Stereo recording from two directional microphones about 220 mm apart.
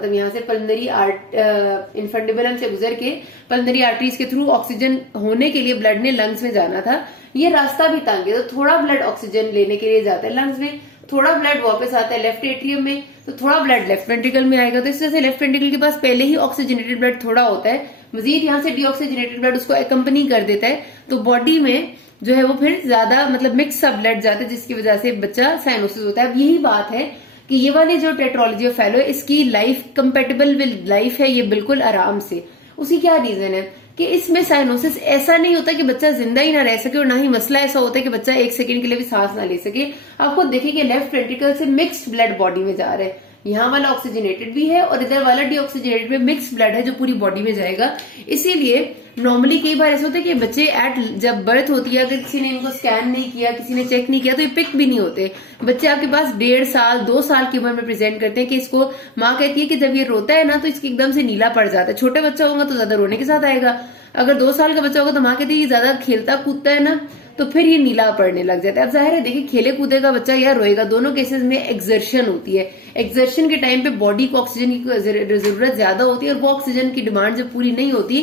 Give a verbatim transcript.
तो यहाँ से पल्मोनरी आर्ट इंफंडिबुलम से गुजर के पल्मोनरी आर्टरीज के थ्रू ऑक्सीजन होने के लिए ब्लड ने लंग्स में जाना था। ये रास्ता भी तंग है, तो थोड़ा ब्लड ऑक्सीजन लेने के लिए जाता है लंग्स में, थोड़ा ब्लड वापस आता है लेफ्ट एट्रियम में, तो थोड़ा ब्लड लेफ्ट वेंट्रिकल में आएगा। तो इस तरह से लेफ्ट वेंट्रिकल के पास पहले ही ऑक्सीजनेटेड ब्लड थोड़ा होता है, मजीद यहाँ से डीऑक्सीजनेटेड ब्लड उसको एकम्पनी कर देता है, तो बॉडी में जो है वो फिर ज्यादा मतलब मिक्स सा ब्लड जाता है, जिसकी वजह से बच्चा साइनोसिस होता है। अब यही बात है कि ये वाली जो टेट्रोलॉजी ऑफ फैलो है इसकी लाइफ कंपेटेबल विद लाइफ है, ये बिल्कुल आराम से। उसकी क्या रीजन है कि इसमें साइनोसिस ऐसा नहीं होता कि बच्चा जिंदा ही ना रह सके, और ना ही मसला ऐसा होता है कि बच्चा एक सेकंड के लिए भी सांस ना ले सके। आप खुद देखिए कि लेफ्ट वेंट्रिकल से मिक्स्ड ब्लड बॉडी में जा रहा है, यहाँ वाला ऑक्सीजनेटेड भी है और इधर वाला डीऑक्सीजनेटेड में मिक्स ब्लड है जो पूरी बॉडी में जाएगा। इसीलिए नॉर्मली कई बार ऐसा होता है कि बच्चे एट जब बर्थ होती है, अगर किसी ने इनको स्कैन नहीं किया, किसी ने चेक नहीं किया, तो ये पिक भी नहीं होते। बच्चे आपके पास डेढ़ साल दो साल की उम्र में प्रेजेंट करते हैं कि इसको माँ कहती है कि जब ये रोता है ना तो इसके एकदम से नीला पड़ जाता है। छोटे बच्चा होगा तो ज्यादा रोने के साथ आएगा, अगर दो साल का बच्चा होगा तो माँ कहती है ये ज्यादा खेलता कूदता है ना तो फिर ये नीला पड़ने लग जाता है। अब जाहिर है देखिए खेले कूदेगा बच्चा या रोएगा, दोनों केसेस में एक्सर्शन होती है। एक्सर्शन के टाइम पे बॉडी को ऑक्सीजन की जरूरत ज्यादा होती है और वो ऑक्सीजन की डिमांड जब पूरी नहीं होती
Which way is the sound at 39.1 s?
45° left (ahead or behind).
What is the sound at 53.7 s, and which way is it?
A woman's voice, 50° left (ahead or behind).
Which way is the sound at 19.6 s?
45° left (ahead or behind).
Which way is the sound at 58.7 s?
45° left (ahead or behind).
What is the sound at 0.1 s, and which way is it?
A woman's voice, 40° left (ahead or behind).